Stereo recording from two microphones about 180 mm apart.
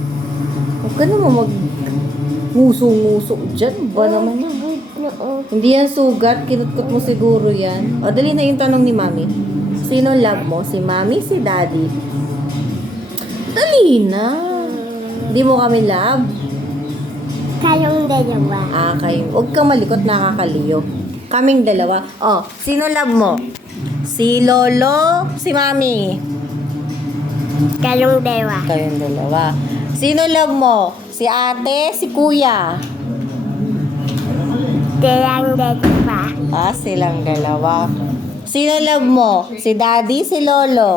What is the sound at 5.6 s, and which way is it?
A woman's voice, 35° right (ahead or behind).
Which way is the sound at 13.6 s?
30° right (ahead or behind).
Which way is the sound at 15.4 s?
30° right (ahead or behind).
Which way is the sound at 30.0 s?
25° right (ahead or behind).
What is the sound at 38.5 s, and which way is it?
A woman's voice, 25° right (ahead or behind).